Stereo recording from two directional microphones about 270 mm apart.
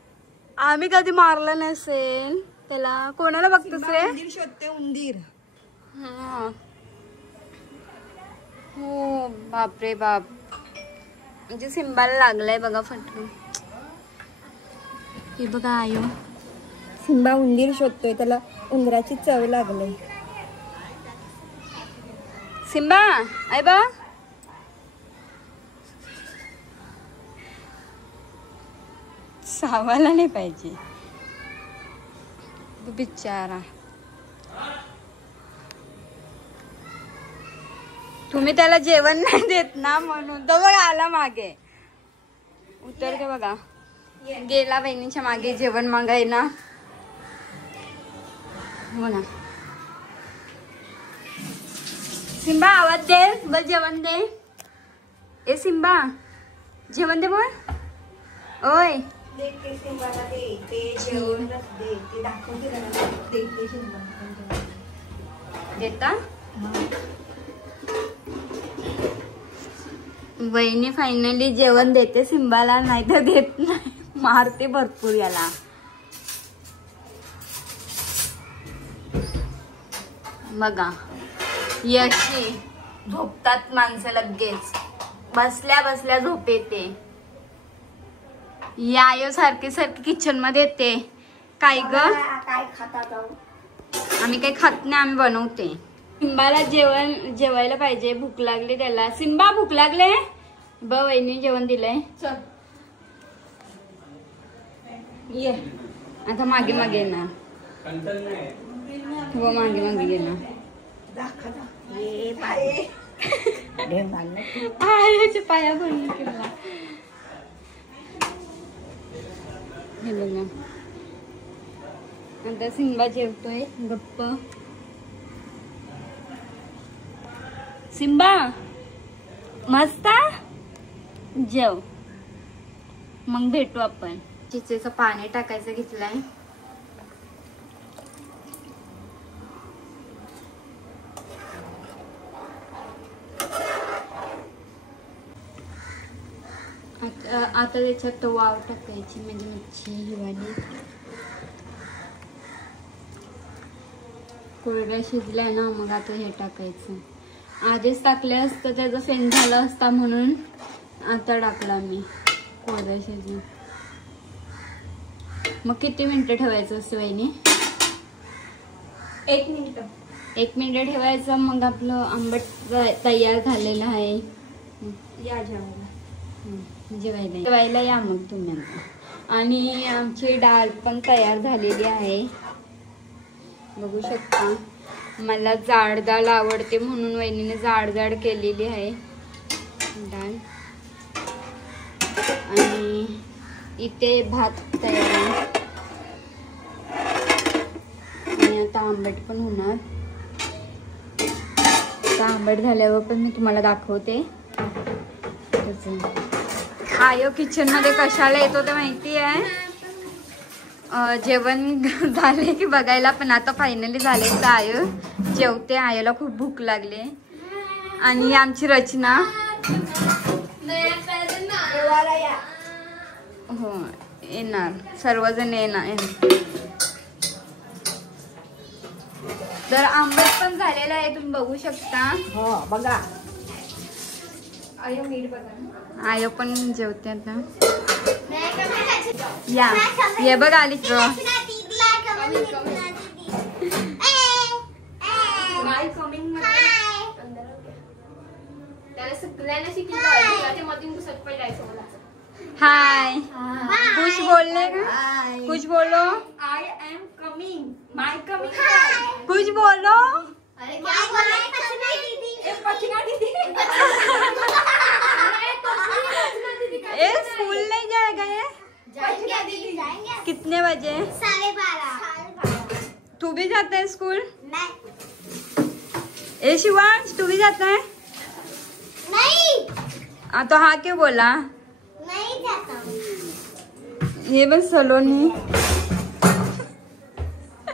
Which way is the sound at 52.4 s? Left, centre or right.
Centre.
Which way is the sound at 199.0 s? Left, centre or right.
Centre.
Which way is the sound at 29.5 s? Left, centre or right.
Centre.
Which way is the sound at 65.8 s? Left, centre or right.
Centre.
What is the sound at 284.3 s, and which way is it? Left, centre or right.
A woman's voice, centre.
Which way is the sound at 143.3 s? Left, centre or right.
Centre.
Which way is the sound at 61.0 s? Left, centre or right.
Centre.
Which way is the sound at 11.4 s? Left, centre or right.
Centre.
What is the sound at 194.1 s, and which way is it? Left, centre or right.
Speech, centre.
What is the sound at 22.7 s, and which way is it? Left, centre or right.
Speech, centre.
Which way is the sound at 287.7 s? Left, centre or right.
Centre.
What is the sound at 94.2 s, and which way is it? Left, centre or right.
A woman's voice, centre.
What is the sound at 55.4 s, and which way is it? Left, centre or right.
A woman's voice, centre.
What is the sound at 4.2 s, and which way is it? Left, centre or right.
A woman's voice, left.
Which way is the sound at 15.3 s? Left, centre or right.
Centre.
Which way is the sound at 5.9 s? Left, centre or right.
Centre.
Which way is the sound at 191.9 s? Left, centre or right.
Centre.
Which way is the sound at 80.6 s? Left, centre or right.
Centre.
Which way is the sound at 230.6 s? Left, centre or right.
Centre.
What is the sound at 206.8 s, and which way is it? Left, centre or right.
A woman's voice, centre.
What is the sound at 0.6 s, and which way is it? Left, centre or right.
A woman's voice, centre.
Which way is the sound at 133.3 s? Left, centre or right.
Centre.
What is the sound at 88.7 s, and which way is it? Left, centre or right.
A woman's voice, centre.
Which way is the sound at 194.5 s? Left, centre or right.
Centre.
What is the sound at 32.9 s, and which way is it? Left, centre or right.
A woman's voice, centre.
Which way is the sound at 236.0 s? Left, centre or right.
Centre.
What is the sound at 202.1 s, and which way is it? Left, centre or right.
Speech, centre.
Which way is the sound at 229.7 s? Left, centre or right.
Centre.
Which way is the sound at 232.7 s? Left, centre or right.
Centre.